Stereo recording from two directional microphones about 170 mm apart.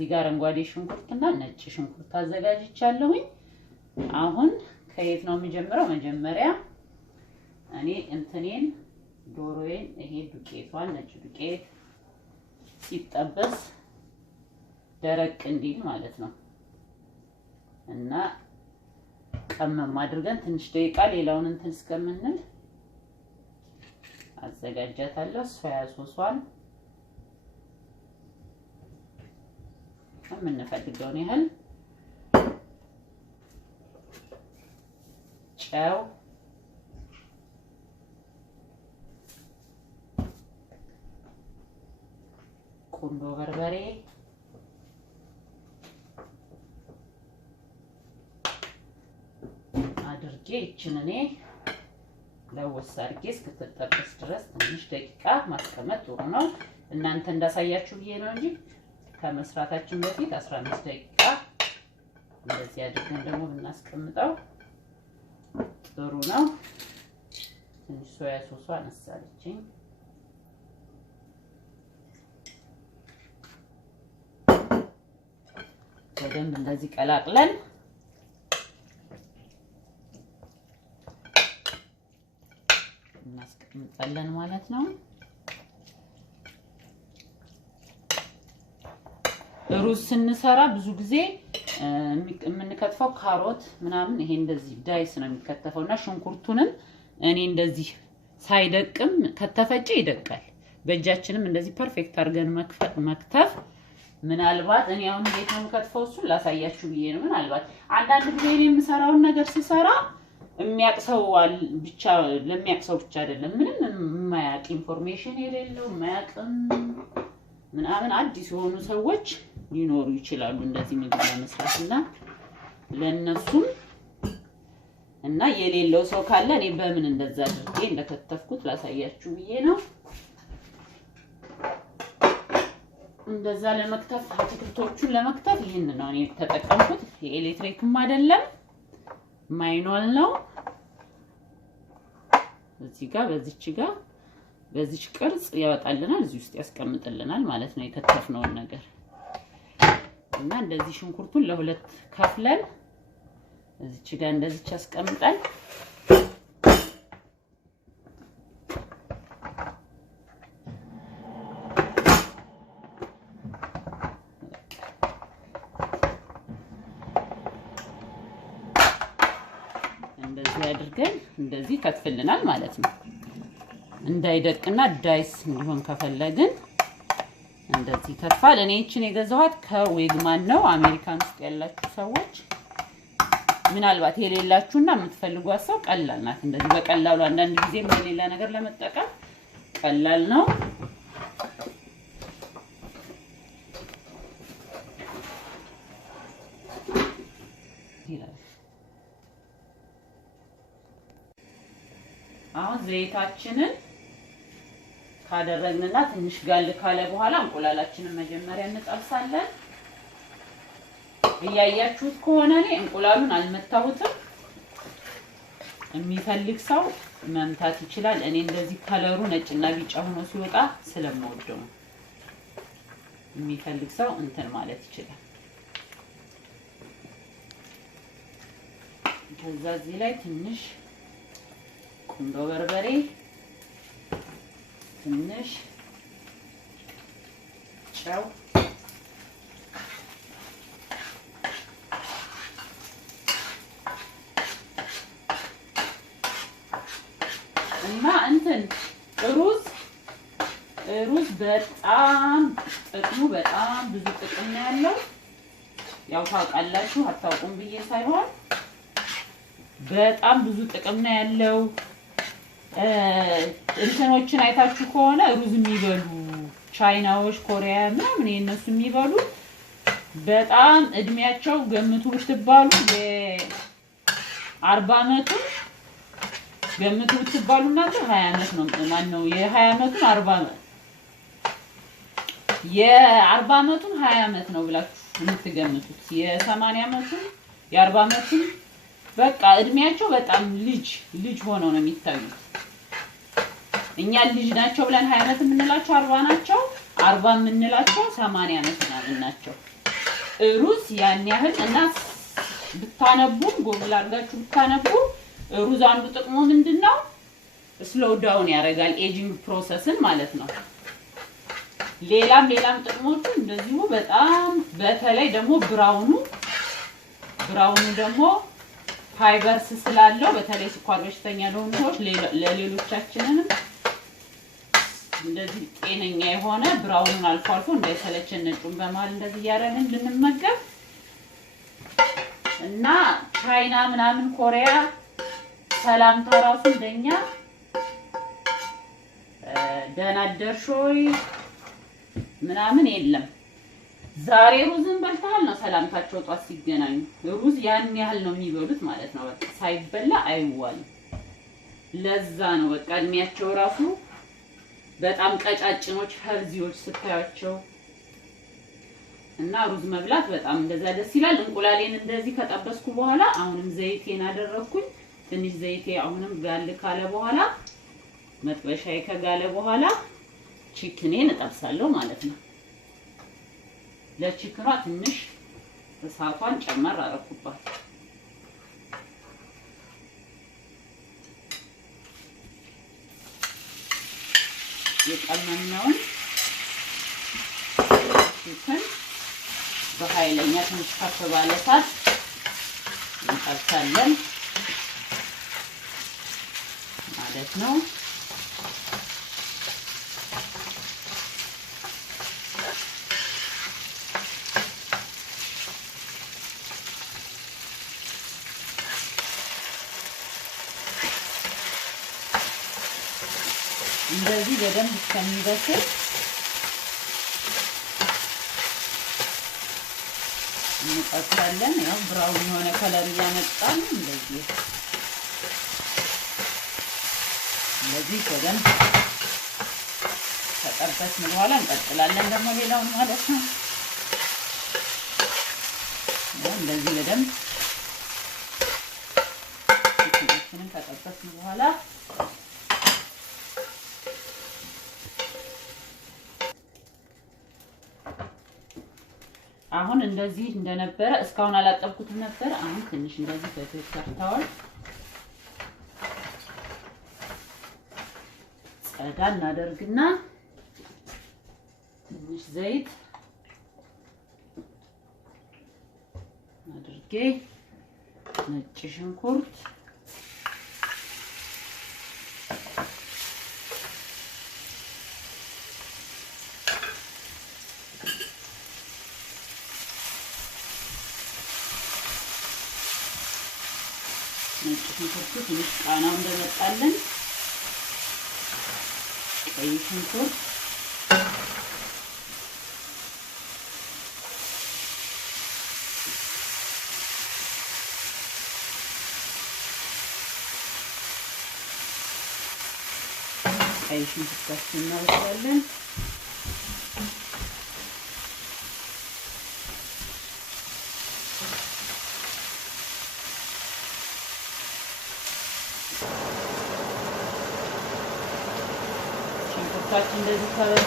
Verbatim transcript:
ጋር አረንጓዴ ሽንኩርትና ነጭ ሽንኩርት አዘጋጅቻለሁኝ አሁን ከየት ነው የሚጀምረው መጀመሪያ እኔ እንትኔን ዶሮዬን ይሄ ዱቄቷን ነጭ ዱቄት ሲጠበስ ደረቅ እንዲል ማለት ነው እና ቀመም አድርገን ትንሽ ደቂቃ ሌላውን እንትን እስከምንል አዘጋጃታለሁ ሶያ ሶሷን ከምንፈልገው ነው ያህል ጨው ቁንዶ በርበሬ አድርጌ እቺንኔ ለወስ አድርጌ እስክትጠበስ ድረስ ትንሽ ደቂቃ ማስቀመጥ ጥሩ ነው እናንተ እንዳሳያችሁ ብዬ ነው እንጂ ከመስራታችን በፊት አስራ አምስት ደቂቃ እንደዚህ አድርገን ደግሞ እናስቀምጠው ጥሩ ነው ትንሽ ሶያ ሶሷ አነሳለችኝ በደንብ እንደዚህ ቀላቅለን እናስቀምጣለን ማለት ነው ሩዝ ስንሰራ ብዙ ጊዜ የምንከትፈው ካሮት ምናምን ይሄ እንደዚህ ዳይስ ነው የሚከተፈውና ሽንኩርቱንም እኔ እንደዚህ ሳይደቅም ከተፈጨ ይደቃል በእጃችንም እንደዚህ ፐርፌክት አድርገን መክተፍ ምናልባት እኔ አሁን እንዴት ነው ከተፈው እሱ ላሳያችሁ ብዬ ነው ምናልባት አንዳንድ ጊዜ እኔ የምሰራው ነገር ሲሰራ የሚያቅሰው ብቻ ለሚያቅሰው ብቻ አይደለም ምንም የማያቅ ኢንፎርሜሽን የሌለው የማያቅም ምናምን አዲስ የሆኑ ሰዎች ሊኖሩ ይችላሉ እንደዚህ ምግብ ለመስራትና ለነሱም እና የሌለው ሰው ካለ እኔ በምን እንደዛ አድርጌ እንደከተፍኩት ላሳያችሁ ብዬ ነው እንደዛ ለመክተፍ አትክልቶቹን ለመክተፍ ይሄን ነው እኔ ተጠቀምኩት የኤሌክትሪክም አይደለም ማይኑዋል ነው እዚህ ጋር በዚች ጋር በዚች ቅርጽ ያወጣልናል እዚህ ውስጥ ያስቀምጥልናል ማለት ነው የከተፍነው ነገር እና እንደዚህ ሽንኩርቱን ለሁለት ከፍለን እዚች ጋር እንደዚህ ያስቀምጣል እንደዚህ አድርገን እንደዚህ ከትፍልናል ማለት ነው እንዳይደቅና ዳይስ እንዲሆን ከፈለግን እንደዚህ ከፋል እኔ እቺን የገዛኋት ከዌግማን ነው አሜሪካን ውስጥ ያላችሁ ሰዎች ምናልባት የሌላችሁና የምትፈልጓት ሰው ቀላል ናት እንደዚህ በቀላሉ አንዳንድ ጊዜ በሌላ ነገር ለመጠቀም ቀላል ነው አሁን ዘይታችንን ካደረግንና ትንሽ ጋል ካለ በኋላ እንቁላላችንን መጀመሪያ እንጠብሳለን እያያችሁት ከሆነ እኔ እንቁላሉን አልመታሁትም የሚፈልግ ሰው መምታት ይችላል እኔ እንደዚህ ከለሩ ነጭና ቢጫ ሆኖ ሲወጣ ስለምወደው ነው የሚፈልግ ሰው እንትን ማለት ይችላል ከዛ እዚህ ላይ ትንሽ ቁንዶ በርበሬ ትንሽ ጨው እና እንትን ሩዝ ሩዝ በጣም ጥቅሙ በጣም ብዙ ጥቅም ነው ያለው ያው ታውቃላችሁ አታውቁም ብዬ ሳይሆን በጣም ብዙ ጥቅም ነው ያለው እንትኖችን አይታችሁ ከሆነ ሩዝ የሚበሉ ቻይናዎች ኮሪያ ምናምን የነሱ የሚበሉ በጣም እድሜያቸው ገምቱ ብትባሉ አርባ አመቱ ገምቱ ትባሉና ሀያ አመት ነው ማን ነው የ20 አመቱን አርባ አመት የ40 አመቱን ሀያ አመት ነው ብላችሁ የምትገምቱት የ80 አመቱን የ40 አመቱን በቃ እድሜያቸው በጣም ልጅ ልጅ ሆነው ነው የሚታዩት እኛ ልጅ ናቸው ብለን ሀያ አመት የምንላቸው አርባ ናቸው አርባ የምንላቸው ሰማንያ አመት ናቸው ሩዝ ያን ያህል እና ብታነቡ ጎግል አድርጋችሁ ብታነቡ ሩዝ አንዱ ጥቅሙ ምንድነው ስሎው ዳውን ያደርጋል ኤጂንግ ፕሮሰስን ማለት ነው ሌላም ሌላም ጥቅሞቹ እንደዚሁ በጣም በተለይ ደግሞ ብራውኑ ብራውኑ ደግሞ ፋይበርስ ስላለው በተለይ ስኳር በሽተኛ ለሆኑ ሰዎች ለሌሎቻችንንም እንደዚህ ጤነኛ የሆነ ብራውኑን አልፎ አልፎ እንዳይሰለቸን ነጩን በማል እንደዚህ ያረልን እንድንመገብ እና ቻይና ምናምን ኮሪያ ሰላምታ ራሱ እንደኛ ደህና አደርሾይ ምናምን የለም ዛሬ ሩዝን በልተሃል ነው ሰላምታቸው ጧት ሲገናኙ ሩዝ ያን ያህል ነው የሚበሉት ማለት ነው በቃ ሳይበላ አይዋልም ለዛ ነው በቃ እድሜያቸው ራሱ በጣም ቀጫጭኖች ሄልዚዎች ስታያቸው እና ሩዝ መብላት በጣም እንደዛ ደስ ይላል እንቁላሌን እንደዚህ ከጠበስኩ በኋላ አሁንም ዘይቴን አደረኩኝ ትንሽ ዘይቴ አሁንም ጋል ካለ በኋላ መጥበሻዬ ከጋለ በኋላ ቺክኔን እጠብሳለሁ ማለት ነው ለቺክኗ ትንሽ እሳቷን ጨመር አረኩባት የቀመመውን ቺክን በኃይለኛ ትንሽ ከፍ ባለ እሳት እንጠብሳለን ማለት ነው እንደዚህ በደንብ እስከሚበስል እንጠብሳለን ያው ብራውን የሆነ ከለር ያመጣል እንደዚህ እንደዚህ በደንብ ከጠበስን በኋላ እንቀጥላለን ደግሞ ሌላውን ማለት ነው እንደዚህ በደንብ ቺክኑን ከጠበስን በኋላ አሁን እንደዚህ እንደነበረ እስካሁን አላጠብኩትም ነበር አሁን ትንሽ እንደዚህ ተሰርታው ጸዳ እናደርግና ትንሽ ዘይት አድርጌ ነጭ ሽንኩርት ነጭ ሽንኩርት ትንሽ ቃናው እንደመጣለን ቀይ ሽንኩርት ቀይ ሽንኩርታችንን እናበስላለን ሽንኩርታችን እንደዚህ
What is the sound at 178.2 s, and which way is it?
Speech, 30° left (ahead or behind).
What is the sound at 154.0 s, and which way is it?
Speech, 35° left (ahead or behind).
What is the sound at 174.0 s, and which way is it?
Speech, 30° left (ahead or behind).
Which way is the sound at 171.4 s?
35° left (ahead or behind).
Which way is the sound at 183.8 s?
20° left (ahead or behind).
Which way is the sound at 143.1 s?
45° left (ahead or behind).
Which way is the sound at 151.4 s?
40° left (ahead or behind).